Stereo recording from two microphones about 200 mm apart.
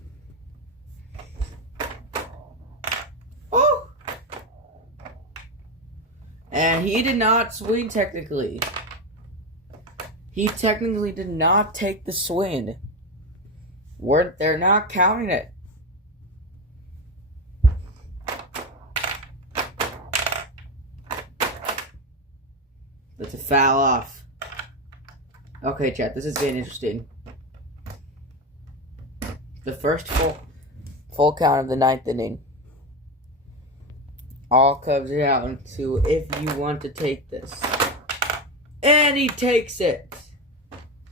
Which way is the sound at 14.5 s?
60° right (ahead or behind).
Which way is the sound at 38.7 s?
30° right (ahead or behind).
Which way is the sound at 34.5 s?
30° right (ahead or behind).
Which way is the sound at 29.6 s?
40° right (ahead or behind).